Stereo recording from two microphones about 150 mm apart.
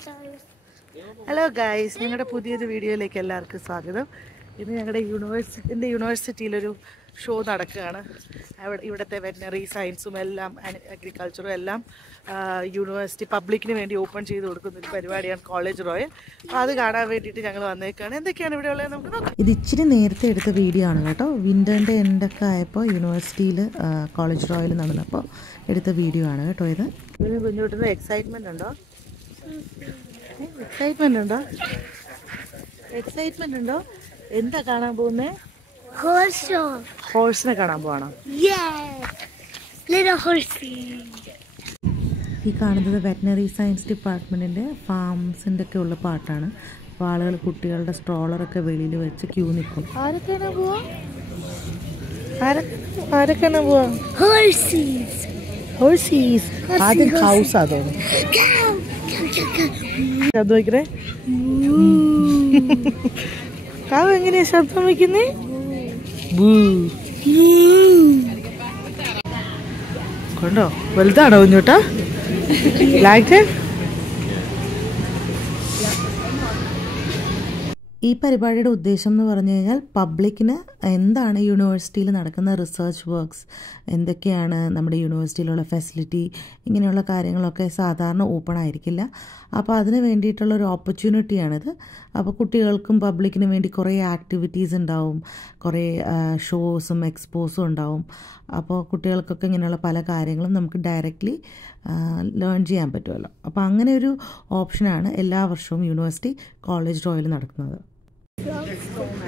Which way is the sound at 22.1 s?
25° left (ahead or behind).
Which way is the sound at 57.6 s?
65° right (ahead or behind).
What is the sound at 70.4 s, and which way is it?
Speech, centre (ahead or behind).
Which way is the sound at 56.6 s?
30° right (ahead or behind).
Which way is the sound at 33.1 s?
45° right (ahead or behind).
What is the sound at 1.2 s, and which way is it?
Speech, 5° right (ahead or behind).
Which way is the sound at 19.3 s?
25° left (ahead or behind).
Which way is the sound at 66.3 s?
5° right (ahead or behind).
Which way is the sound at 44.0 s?
15° left (ahead or behind).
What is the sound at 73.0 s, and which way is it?
Speech, 10° right (ahead or behind).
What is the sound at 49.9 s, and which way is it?
Speech, 30° left (ahead or behind).